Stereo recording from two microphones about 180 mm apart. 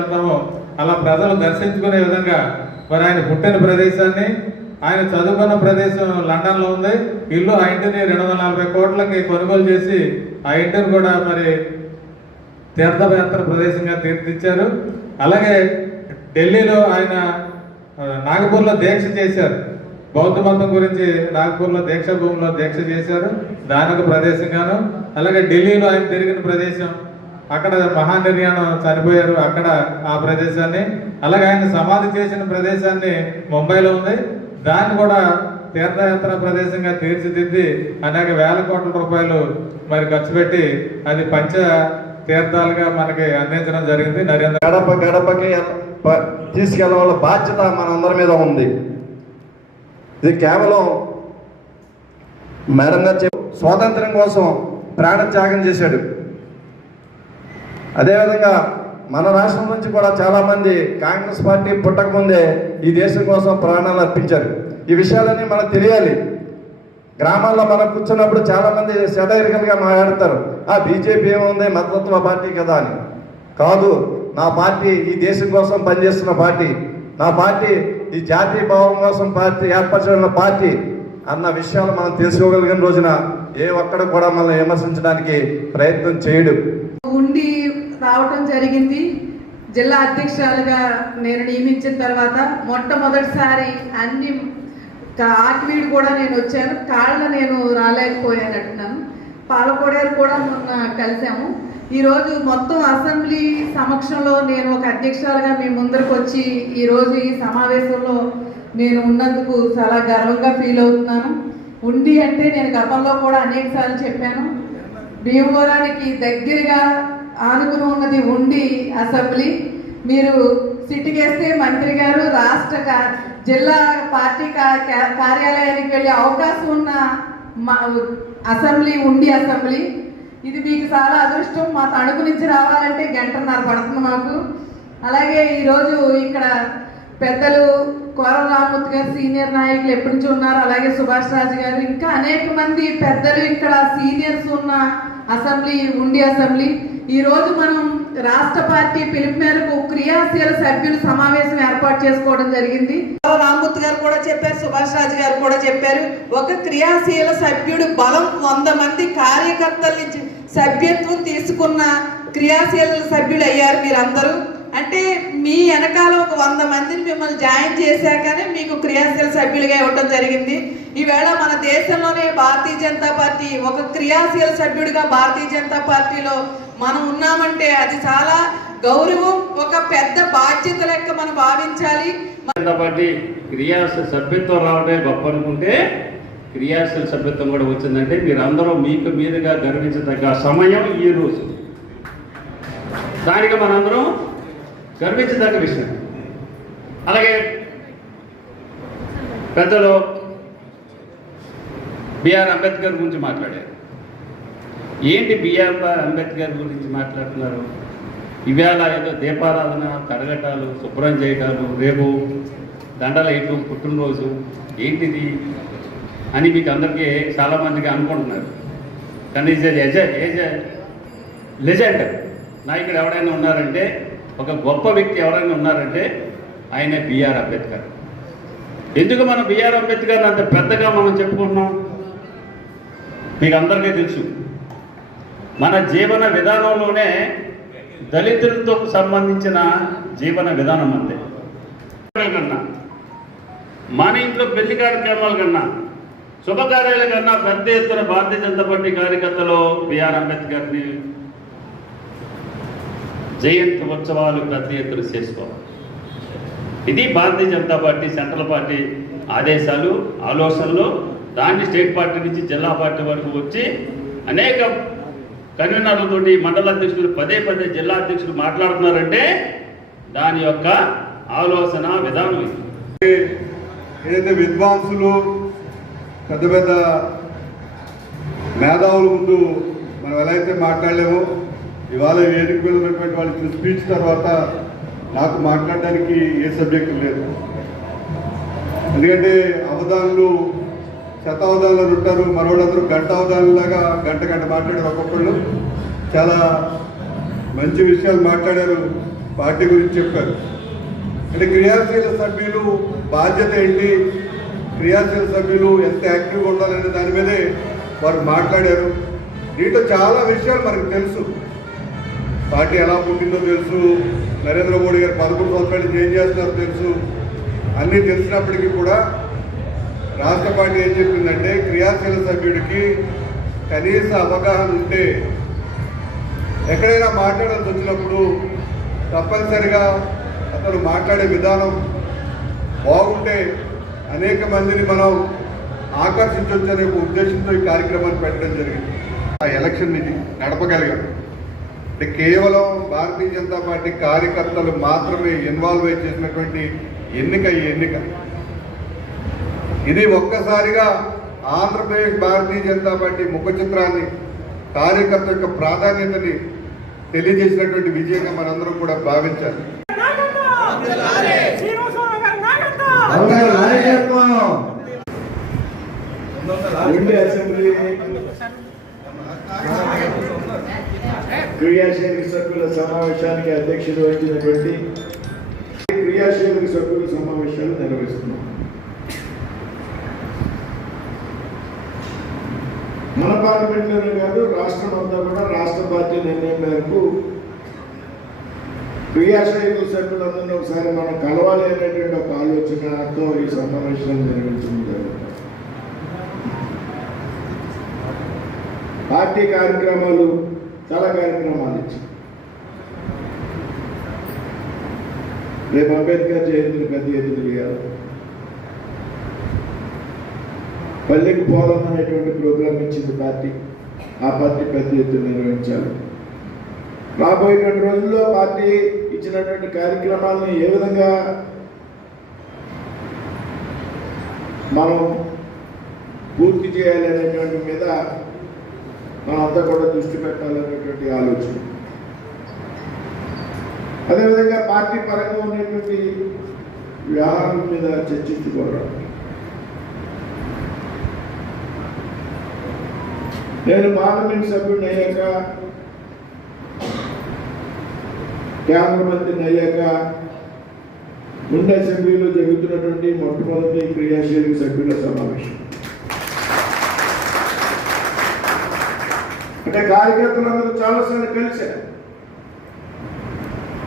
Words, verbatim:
అలా ప్రజలు దర్శించుకునే విధంగా మరి ఆయన పుట్టిన ప్రదేశాన్ని, ఆయన చదువుకున్న ప్రదేశం లండన్లో ఉంది. ఇల్లు ఆ ఇంటిని రెండు వందల నలభై కోట్లకి కొనుగోలు చేసి ఆ ఇంటిని కూడా మరి తీర్థయాత్ర ప్రదేశంగా తీర్చిదిద్దారు. అలాగే ఢిల్లీలో ఆయన నాగపూర్లో దీక్ష చేశారు. బౌద్ధ మతం గురించి నాగపూర్లో దీక్ష భూమిలో దీక్ష చేశారు, దాని ఒక ప్రదేశంగాను. అలాగే ఢిల్లీలో ఆయన తిరిగిన ప్రదేశం, అక్కడ మహానిర్యాణం చనిపోయారు, అక్కడ ఆ ప్రదేశాన్ని. అలాగే ఆయన సమాధి చేసిన ప్రదేశాన్ని ముంబైలో ఉంది, దాన్ని కూడా తీర్థయాత్ర ప్రదేశంగా తీర్చిదిద్ది అనేక వేల కోట్ల రూపాయలు మరి ఖర్చు పెట్టి అది పంచ తీర్థాలుగా మనకి అందించడం జరిగింది. నరేంద్ర గడప గడపకి తీసుకెళ్ళవల బాధ్యత మనందరి మీద ఉంది. ఇది కేవలం మేడం గారు స్వాతంత్రం కోసం ప్రాణత్యాగం చేశాడు. అదేవిధంగా మన రాష్ట్రం నుంచి కూడా చాలామంది కాంగ్రెస్ పార్టీ పుట్టకముందే ఈ దేశం కోసం ప్రాణాలు అర్పించారు. ఈ విషయాలన్నీ మనకు తెలియాలి. గ్రామాల్లో మనం కూర్చున్నప్పుడు చాలామంది సెటైరికల్గా మాట్లాడతారు, ఆ బీజేపీ ఏముంది మతతత్వ పార్టీ కదా అని. కాదు, నా పార్టీ ఈ దేశం కోసం పనిచేస్తున్న పార్టీ, నా పార్టీ ఈ జాతీయ భావం కోసం పార్టీ ఏర్పరచిన పార్టీ అన్న విషయాలు మనం తెలుసుకోగలిగిన రోజున ఏ ఒక్కడ కూడా మనం విమర్శించడానికి ప్రయత్నం చేయడు. ఉండి రావటం జరిగింది. జిల్లా అధ్యక్షురాలుగా నేను నియమించిన తర్వాత మొట్టమొదటిసారి అన్ని ఆర్టీవీడు కూడా నేను వచ్చాను. కాళ్ళ నేను రాలేకపోయాను అంటున్నాను. పాలకోడేరు కూడా మొన్న కలిసాము. ఈరోజు మొత్తం అసెంబ్లీ సమక్షంలో నేను ఒక అధ్యక్షురాలుగా మీ ముందరకు వచ్చి ఈరోజు ఈ సమావేశంలో నేను ఉన్నందుకు చాలా గర్వంగా ఫీల్ అవుతున్నాను. ఉండి అంటే నేను గతంలో కూడా అనేక సార్లు చెప్పాను, భీమవరానికి దగ్గరగా ఆనుకుని ఉన్నది ఉండి అసెంబ్లీ. మీరు సిటీకేస్తే మంత్రి గారు రాష్ట్ర జిల్లా పార్టీ కార్యాలయానికి వెళ్ళే అవకాశం ఉన్న అసెంబ్లీ ఉండి అసెంబ్లీ. ఇది మీకు చాలా అదృష్టం. మా తణుకు నుంచి రావాలంటే గంటన్నర పడుతుంది మాకు. అలాగే ఈరోజు ఇక్కడ పెద్దలు కోరం రామూర్తి గారు సీనియర్ నాయకులు ఎప్పటి నుంచి ఉన్నారు, అలాగే సుభాష్ రాజు గారు, ఇంకా అనేక మంది పెద్దలు ఇక్కడ సీనియర్స్ ఉన్న అసెంబ్లీ ఉండి అసెంబ్లీ. ఈరోజు మనం రాష్ట్ర పార్టీ పిలుపు మేరకు క్రియాశీల సభ్యులు సమావేశం ఏర్పాటు చేసుకోవడం జరిగింది. రామూర్తి గారు కూడా చెప్పారు, సుభాష్ రాజు గారు కూడా చెప్పారు, ఒక క్రియాశీల సభ్యుడు బలం వంద మంది కార్యకర్తల నుంచి సభ్యత్వం తీసుకున్న క్రియాశీల సభ్యులు అయ్యారు మీరందరూ. అంటే మీ వెనకాల ఒక వంద మందిని మిమ్మల్ని జాయిన్ చేశాకనే మీకు క్రియాశీల సభ్యులుగా ఇవ్వడం జరిగింది. ఈవేళ మన దేశంలోనే భారతీయ జనతా పార్టీ ఒక క్రియాశీల సభ్యుడిగా భారతీయ జనతా పార్టీలో మనం ఉన్నామంటే అది చాలా గౌరవం, ఒక పెద్ద బాధ్యత లెక్క మనం భావించాలి. జనతా పార్టీ క్రియాశీల సభ్యత్వం రావడమే గొప్ప అనుకుంటే క్రియాశీల సభ్యత్వం కూడా వచ్చిందంటే మీరందరూ మీకు మీదుగా గర్వించదగ్గ సమయం ఈ రోజు. దానికి మనందరం గర్వించదగ్గ విషయం. అలాగే పెద్దలు బిఆర్ అంబేద్కర్ గురించి మాట్లాడారు. ఏంటి బిఆర్ అంబేద్కర్ గురించి మాట్లాడుతున్నారు? ఇవాళ ఏదో దీపారాధన, కడగటాలు, శుభ్రం చేయటాలు, రేపు దండలైటు, పుట్టినరోజు ఏంటిది అని మీకు అందరికీ చాలామందికి అనుకుంటున్నారు. కానీ ఈజ్ ఎజ్ ఏజ్ లెజెండ్ నాయకుడు ఎవరైనా ఉన్నారంటే, ఒక గొప్ప వ్యక్తి ఎవరైనా ఉన్నారంటే ఆయన బిఆర్ అంబేద్కర్. ఎందుకు మనం బిఆర్ అంబేద్కర్ అంత పెద్దగా మనం చెప్పుకుంటున్నాం? మీకు అందరికీ తెలుసు, మన జీవన విధానంలోనే దళితులతో సంబంధించిన జీవన విధానం అంతే. మన ఇంట్లో పెళ్లి కార్యక్రమాల కన్నా శుభకార్యాల కన్నా పెద్ద ఎత్తున భారతీయ జనతా పార్టీ కార్యకర్తలు బిఆర్ అంబేద్కర్ని జయంతి ఉత్సవాలు పెద్ద ఎత్తున చేసుకోవాలి. ఇది Bharatiya Janata party central party ఆదేశాలు ఆలోచనలు. దాన్ని స్టేట్ పార్టీ నుంచి జిల్లా పార్టీ వరకు వచ్చి అనేక కన్వీనర్లతోటి మండల అధ్యక్షులు పదే పదే జిల్లా అధ్యక్షులు మాట్లాడుతున్నారంటే దాని యొక్క ఆలోచన విధానం ఇది. ఏదైతే విద్వాంసులు పెద్ద పెద్ద మేధావుల ముందు మనం ఎలా అయితే మాట్లాడలేమో ఇవాళ వేదిక మీద ఉన్నటువంటి వాళ్ళకి స్పీచ్ తర్వాత నాకు మాట్లాడడానికి ఏ సబ్జెక్టు లేదు. ఎందుకంటే అవధానులు శతావధానులు ఉంటారు, మరోళ్ళందరూ గంట అవధానులాగా గంట గంట మాట్లాడారు. ఒక్కొక్కళ్ళు చాలా మంచి విషయాలు మాట్లాడారు, పార్టీ గురించి చెప్పారు. అంటే క్రియాశీల సభ్యులు బాధ్యత ఏంటి, క్రియాశీల సభ్యులు ఎంత యాక్టివ్గా ఉండాలనే దాని మీదే వారు మాట్లాడారు. దీంట్లో చాలా విషయాలు మనకు తెలుసు. పార్టీ ఎలా పుట్టిందో తెలుసు, నరేంద్ర మోడీ గారు పదకొండు సంవత్సరాలు ఏం చేస్తున్నారో తెలుసు. అన్నీ తెలిసినప్పటికీ కూడా రాష్ట్ర పార్టీ ఏం చెప్పిందంటే క్రియాశీల సభ్యుడికి కనీస అవగాహన ఉంటే ఎక్కడైనా మాట్లాడాల్సి వచ్చినప్పుడు తప్పనిసరిగా అతను మాట్లాడే విధానం బాగుంటే అనేక మందిని మనం ఆకర్షించవచ్చు అనే ఉద్దేశంతో ఈ కార్యక్రమాన్ని పెట్టడం జరిగింది. ఆ ఎలక్షన్ ఇది నడపగలిగాం అంటే కేవలం భారతీయ జనతా పార్టీ కార్యకర్తలు మాత్రమే ఇన్వాల్వ్ అయి చేసినటువంటి ఎన్నిక ఈ ఎన్నిక. ఇది ఒక్కసారిగా ఆంధ్రప్రదేశ్ భారతీయ జనతా పార్టీ ముఖ చిత్రాన్ని, కార్యకర్త యొక్క ప్రాధాన్యతని తెలియజేసినటువంటి విజయంగా మనందరం కూడా భావించాలి. క్రియాశీలక సభ్యుల సమావేశానికి అధ్యక్షత వహించినటువంటి క్రియాశీలక సభ్యుల సమావేశాలు నిర్వహిస్తున్నాం. మన పార్లమెంట్లోనే కాదు రాష్ట్రం అంతా కూడా రాష్ట్ర పార్టీ నిర్ణయం మేరకు క్రియాశీలక సభ్యులందరినీ ఒకసారి మనం కలవాలి అనేటువంటి ఒక ఆలోచనతో ఈ సమావేశాన్ని నిర్వహించడం జరుగుతుంది. పార్టీ కార్యక్రమాలు చాలా కార్యక్రమాలు ఇచ్చాయి. రేపు అంబేద్కర్ జయంతిని పెద్ద ఎత్తున చేయాలి. పల్లెకి పోదాం అనేటువంటి ప్రోగ్రాం ఇచ్చింది పార్టీ. ఆ పార్టీ పెద్ద ఎత్తున నిర్వహించాలి. రాబోయేటువంటి రోజుల్లో పార్టీ ఇచ్చినటువంటి కార్యక్రమాలని ఏ విధంగా మనం పూర్తి చేయాలి అనేటువంటి మీద మనంతా కూడా దృష్టి పెట్టాలనేటువంటి ఆలోచన. అదేవిధంగా పార్టీ పరంగా ఉన్నటువంటి వ్యవహారం మీద చర్చించుకోవడం. నేను పార్లమెంట్ సభ్యుడిని అయ్యాక, కేంద్ర మంత్రిని అయ్యాక ముందు అసెంబ్లీలో జరుగుతున్నటువంటి మొట్టమొదటి క్రియాశీలక సభ్యుల సమావేశం. అంటే కార్యకర్తలందరూ చాలాసార్లు కలిశారు.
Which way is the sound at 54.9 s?
10° left (ahead or behind).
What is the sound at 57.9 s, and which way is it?
A man's voice, 10° left (ahead or behind).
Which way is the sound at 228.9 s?
45° left (ahead or behind).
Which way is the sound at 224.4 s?
40° left (ahead or behind).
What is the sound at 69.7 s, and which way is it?
A man's voice, 20° left (ahead or behind).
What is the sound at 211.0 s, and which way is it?
A man's voice, 40° left (ahead or behind).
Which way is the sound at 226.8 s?
40° left (ahead or behind).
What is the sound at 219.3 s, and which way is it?
A man's voice, 40° left (ahead or behind).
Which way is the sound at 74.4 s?
20° left (ahead or behind).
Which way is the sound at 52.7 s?
25° left (ahead or behind).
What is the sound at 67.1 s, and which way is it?
A man's voice, 20° left (ahead or behind).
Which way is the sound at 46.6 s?
45° left (ahead or behind).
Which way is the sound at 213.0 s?
40° left (ahead or behind).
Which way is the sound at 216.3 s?
40° left (ahead or behind).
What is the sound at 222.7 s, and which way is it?
A man's voice, 40° left (ahead or behind).